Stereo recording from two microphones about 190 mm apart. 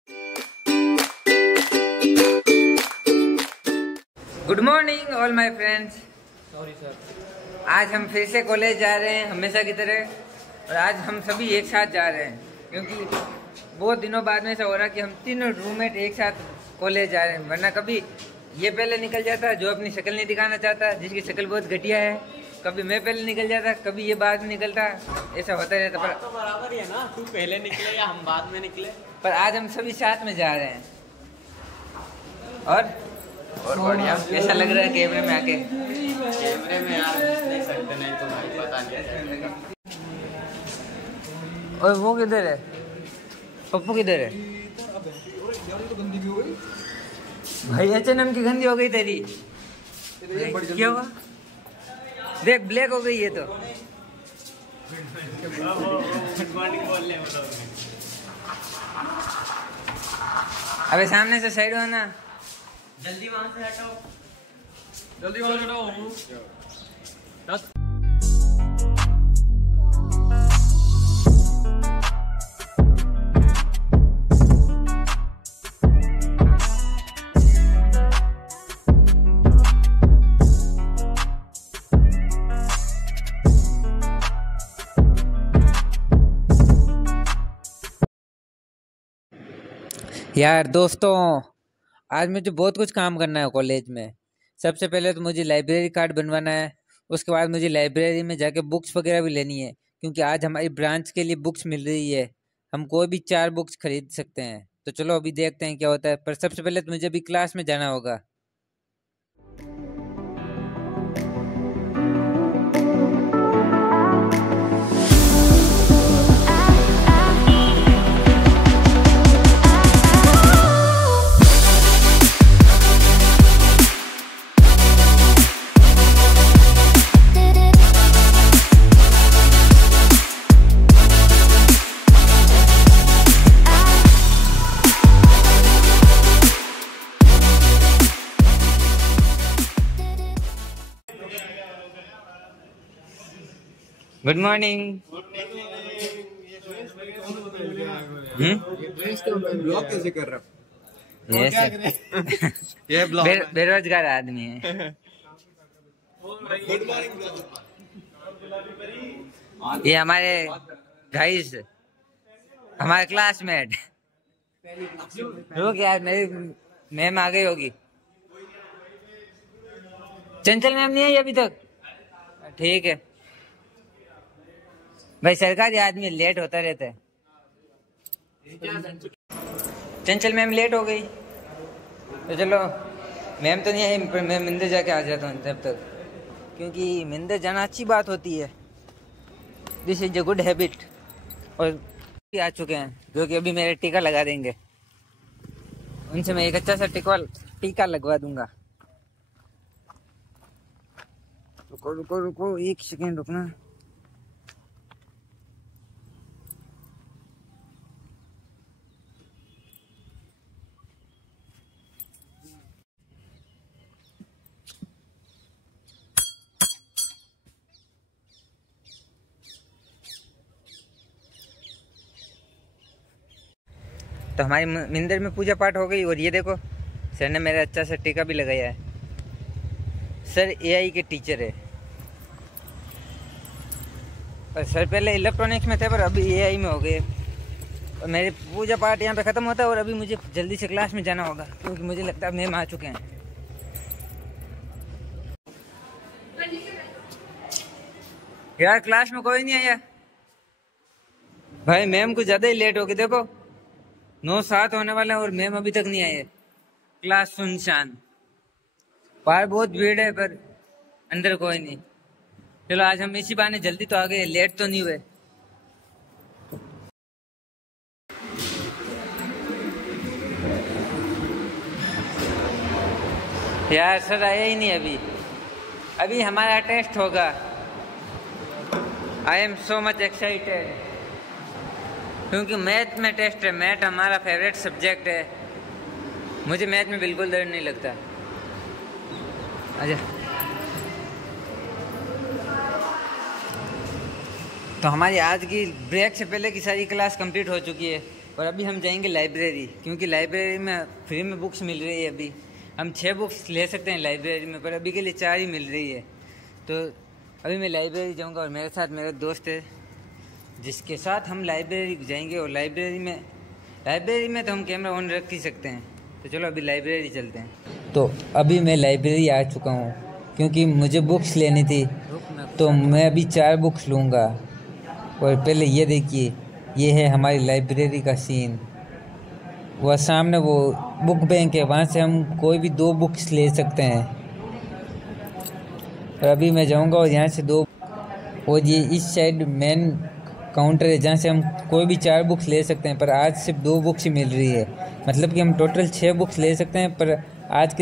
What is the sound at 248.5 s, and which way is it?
Speech, 10° right (ahead or behind).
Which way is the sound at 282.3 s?
5° right (ahead or behind).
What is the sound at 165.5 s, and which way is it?
A man's voice, 30° right (ahead or behind).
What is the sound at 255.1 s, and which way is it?
A man's voice, 15° right (ahead or behind).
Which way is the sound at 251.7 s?
5° right (ahead or behind).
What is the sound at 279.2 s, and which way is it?
A man's voice, 5° right (ahead or behind).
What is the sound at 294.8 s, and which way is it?
A man's voice, 10° right (ahead or behind).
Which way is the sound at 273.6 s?
10° right (ahead or behind).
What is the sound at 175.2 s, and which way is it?
A man's voice, 10° right (ahead or behind).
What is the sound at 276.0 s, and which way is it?
A man's voice, 15° right (ahead or behind).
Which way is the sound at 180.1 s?
Centre (ahead or behind).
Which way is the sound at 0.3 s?
5° left (ahead or behind).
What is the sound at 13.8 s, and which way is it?
A man's voice, 5° right (ahead or behind).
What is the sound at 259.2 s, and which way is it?
A man's voice, 10° right (ahead or behind).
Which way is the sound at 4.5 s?
5° right (ahead or behind).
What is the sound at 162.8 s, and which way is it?
A man's voice, 10° right (ahead or behind).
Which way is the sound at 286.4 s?
Centre (ahead or behind).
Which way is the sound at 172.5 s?
10° right (ahead or behind).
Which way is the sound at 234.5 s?
10° right (ahead or behind).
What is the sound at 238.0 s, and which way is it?
Speech, 5° right (ahead or behind).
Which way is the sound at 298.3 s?
25° right (ahead or behind).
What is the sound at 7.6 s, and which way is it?
A man's voice, 10° right (ahead or behind).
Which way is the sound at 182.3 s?
5° right (ahead or behind).